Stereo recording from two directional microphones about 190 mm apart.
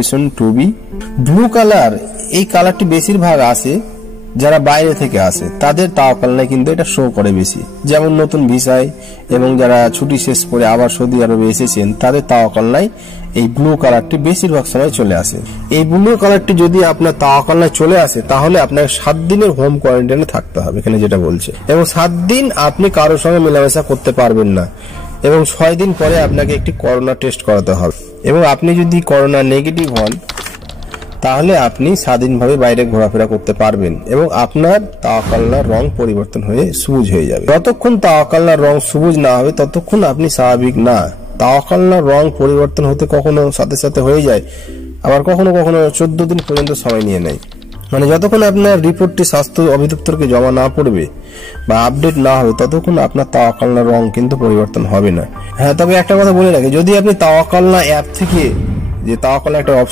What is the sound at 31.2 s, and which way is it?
A man's voice, centre (ahead or behind).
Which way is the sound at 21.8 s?
5° left (ahead or behind).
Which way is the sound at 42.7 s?
Centre (ahead or behind).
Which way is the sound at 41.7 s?
15° right (ahead or behind).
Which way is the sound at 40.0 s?
Centre (ahead or behind).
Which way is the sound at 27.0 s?
5° left (ahead or behind).